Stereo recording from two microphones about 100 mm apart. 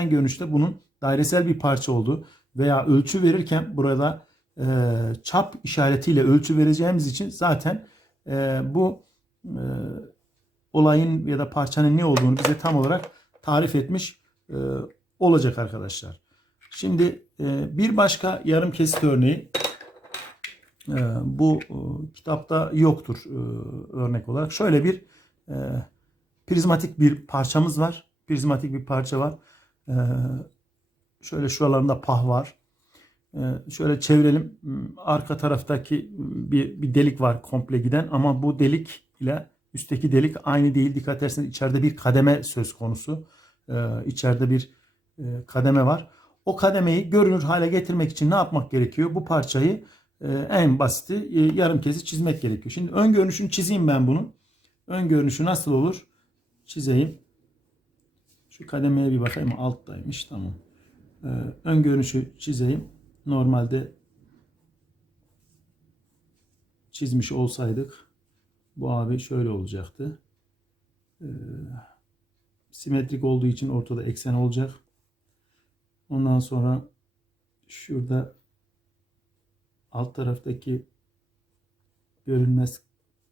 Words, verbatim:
görünüşte bunun dairesel bir parça olduğu veya ölçü verirken burada e, çap işaretiyle ölçü vereceğimiz için zaten e, bu e, olayın ya da parçanın ne olduğunu bize tam olarak tarif etmiş e, olacak arkadaşlar. Şimdi e, bir başka yarım kesit örneği e, bu e, kitapta yoktur e, örnek olarak. Şöyle bir e, prizmatik bir parçamız var. Prizmatik bir parça var. E, şöyle şuralarında pah var. E, şöyle çevirelim. Arka taraftaki bir, bir delik var komple giden ama bu delik ile üstteki delik aynı değil. Dikkat ederseniz içeride bir kademe söz konusu. Ee, içeride bir e, kademe var. O kademeyi görünür hale getirmek için ne yapmak gerekiyor? Bu parçayı e, en basiti e, yarım kesit çizmek gerekiyor. Şimdi ön görünüşünü çizeyim ben bunun. Ön görünüşü nasıl olur? Çizeyim. Şu kademeye bir bakayım. Alttaymış. Tamam. Ee, ön görünüşü çizeyim. Normalde çizmiş olsaydık bu abi şöyle olacaktı. Ee, simetrik olduğu için ortada eksen olacak. Ondan sonra şurada alt taraftaki görünmez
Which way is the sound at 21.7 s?
50° left (ahead or behind).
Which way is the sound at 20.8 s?
35° left (ahead or behind).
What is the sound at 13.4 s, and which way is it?
Speech, 50° left (ahead or behind).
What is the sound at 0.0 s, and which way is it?
Speech, 45° left (ahead or behind).